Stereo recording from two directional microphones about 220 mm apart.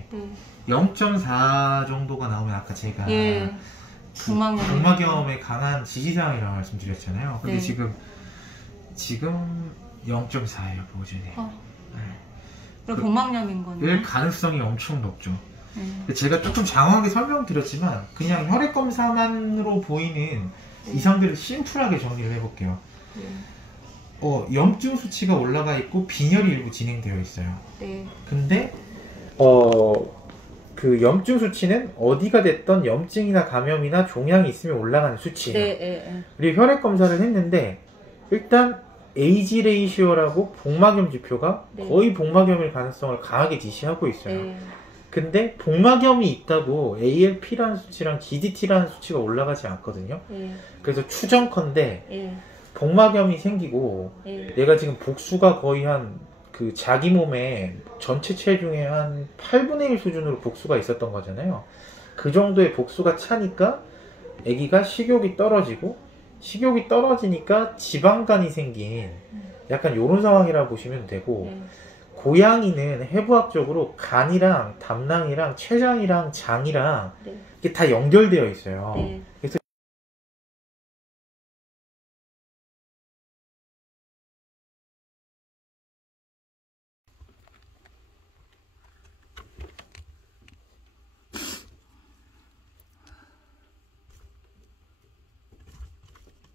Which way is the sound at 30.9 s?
30° left (ahead or behind).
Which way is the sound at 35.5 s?
5° left (ahead or behind).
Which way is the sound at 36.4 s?
30° left (ahead or behind).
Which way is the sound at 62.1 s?
30° left (ahead or behind).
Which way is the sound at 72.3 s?
30° left (ahead or behind).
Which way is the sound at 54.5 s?
30° left (ahead or behind).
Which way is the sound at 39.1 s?
30° left (ahead or behind).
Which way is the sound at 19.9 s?
15° left (ahead or behind).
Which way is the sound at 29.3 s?
25° left (ahead or behind).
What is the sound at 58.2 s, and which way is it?
Speech, 30° left (ahead or behind).